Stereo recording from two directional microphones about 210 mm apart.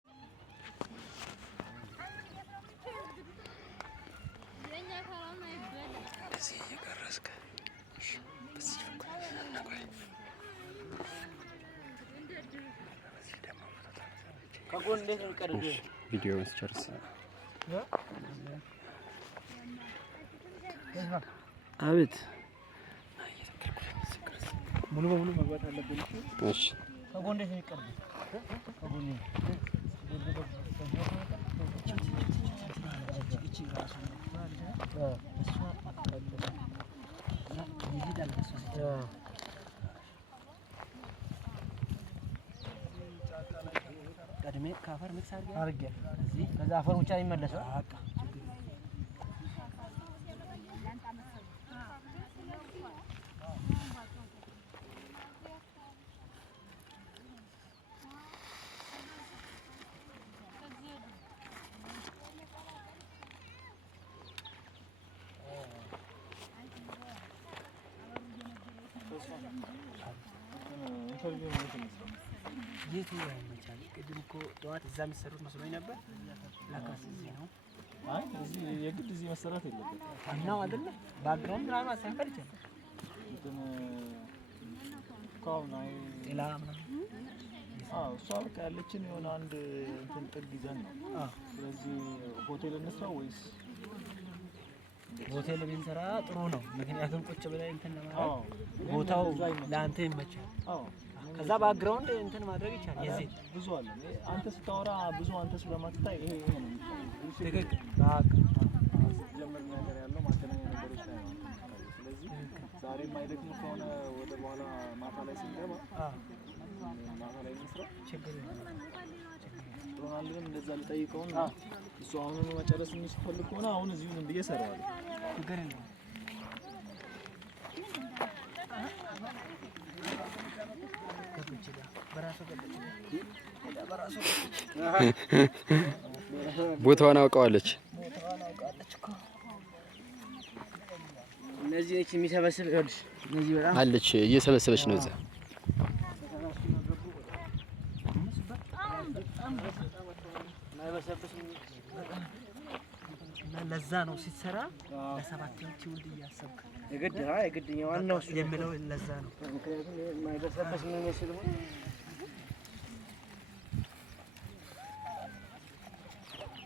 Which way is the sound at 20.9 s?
15° right (ahead or behind).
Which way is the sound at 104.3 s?
25° left (ahead or behind).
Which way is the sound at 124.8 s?
10° left (ahead or behind).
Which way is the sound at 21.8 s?
20° right (ahead or behind).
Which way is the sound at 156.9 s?
5° left (ahead or behind).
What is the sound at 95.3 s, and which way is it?
Speech, centre (ahead or behind).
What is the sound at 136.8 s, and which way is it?
Speech, 5° right (ahead or behind).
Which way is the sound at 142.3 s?
50° right (ahead or behind).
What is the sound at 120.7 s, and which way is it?
Speech, 25° left (ahead or behind).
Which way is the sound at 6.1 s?
10° left (ahead or behind).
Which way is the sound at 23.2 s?
30° right (ahead or behind).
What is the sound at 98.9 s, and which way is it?
Speech, centre (ahead or behind).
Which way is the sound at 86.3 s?
5° right (ahead or behind).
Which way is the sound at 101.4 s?
Centre (ahead or behind).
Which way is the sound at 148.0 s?
10° right (ahead or behind).